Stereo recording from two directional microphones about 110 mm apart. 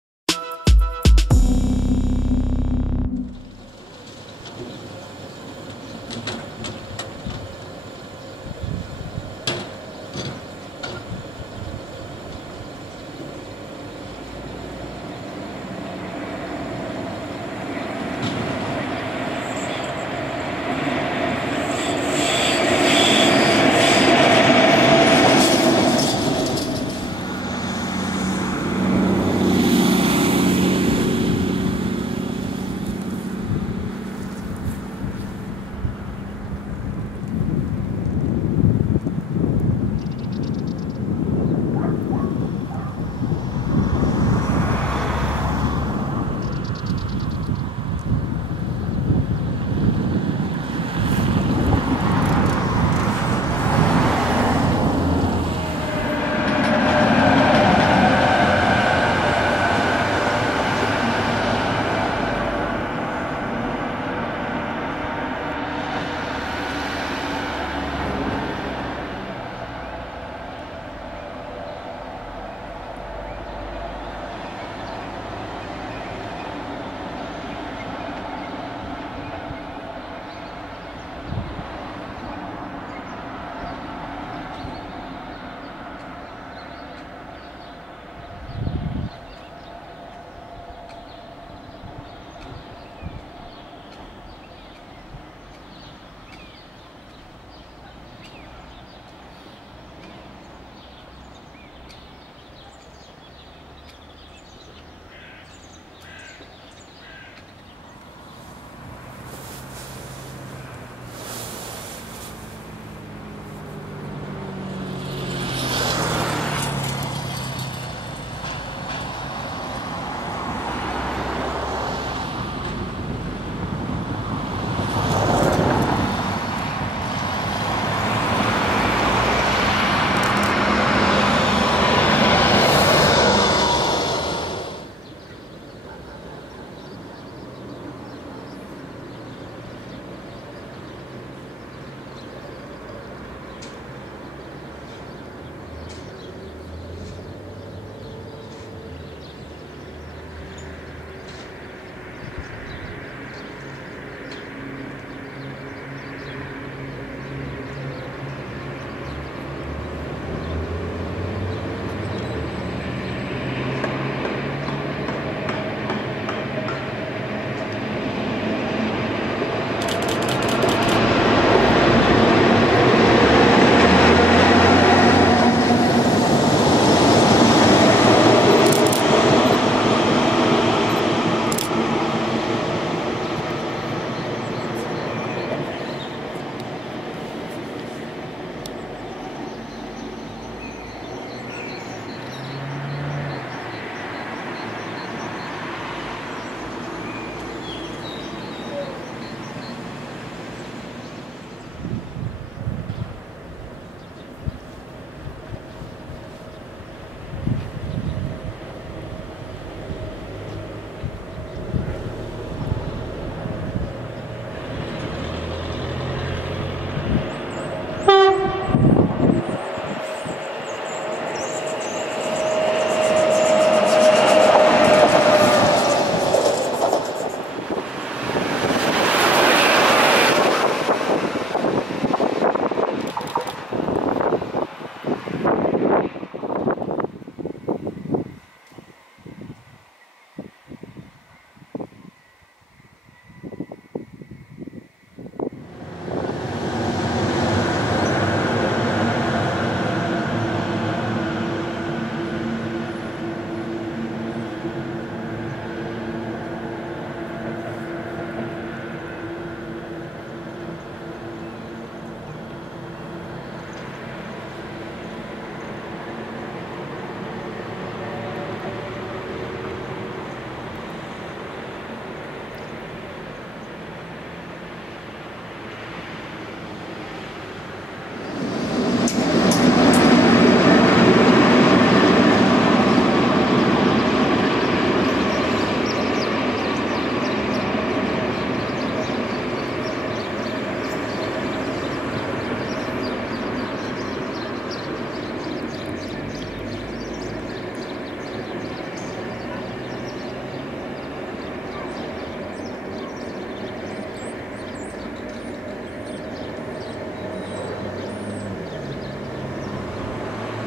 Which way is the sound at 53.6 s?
15° left (ahead or behind).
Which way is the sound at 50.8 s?
55° right (ahead or behind).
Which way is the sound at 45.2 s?
15° right (ahead or behind).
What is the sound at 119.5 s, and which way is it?
Vehicle, 40° left (ahead or behind).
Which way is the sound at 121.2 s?
5° right (ahead or behind).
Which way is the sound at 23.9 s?
10° left (ahead or behind).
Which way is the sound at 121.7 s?
45° right (ahead or behind).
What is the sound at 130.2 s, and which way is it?
Vehicle, 5° left (ahead or behind).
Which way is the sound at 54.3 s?
15° right (ahead or behind).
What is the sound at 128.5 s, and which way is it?
Vehicle, 5° left (ahead or behind).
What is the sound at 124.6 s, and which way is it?
Vehicle, 55° right (ahead or behind).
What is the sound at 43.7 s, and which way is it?
Vehicle, 40° left (ahead or behind).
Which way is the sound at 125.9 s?
40° left (ahead or behind).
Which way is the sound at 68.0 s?
5° right (ahead or behind).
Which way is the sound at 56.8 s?
10° left (ahead or behind).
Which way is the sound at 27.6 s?
35° left (ahead or behind).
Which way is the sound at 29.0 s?
50° right (ahead or behind).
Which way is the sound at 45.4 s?
40° right (ahead or behind).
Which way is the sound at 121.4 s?
20° right (ahead or behind).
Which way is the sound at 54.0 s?
Centre (ahead or behind).